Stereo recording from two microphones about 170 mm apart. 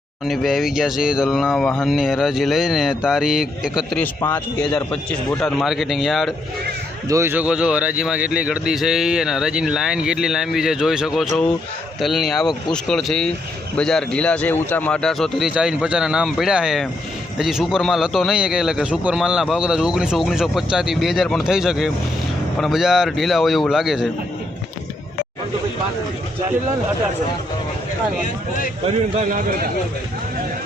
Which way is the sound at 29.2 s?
50° right (ahead or behind).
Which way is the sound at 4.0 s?
10° left (ahead or behind).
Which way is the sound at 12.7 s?
Centre (ahead or behind).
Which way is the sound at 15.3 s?
5° right (ahead or behind).